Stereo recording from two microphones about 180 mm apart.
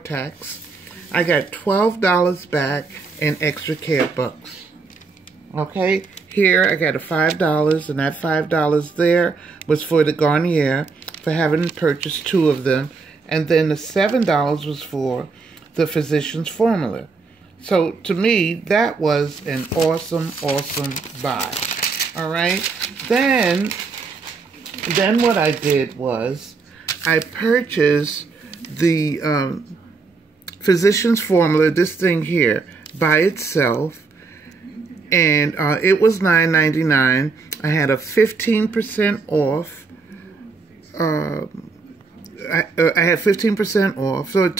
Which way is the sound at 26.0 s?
10° right (ahead or behind).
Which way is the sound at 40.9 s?
15° left (ahead or behind).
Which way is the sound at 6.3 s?
10° left (ahead or behind).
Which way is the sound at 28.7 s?
15° left (ahead or behind).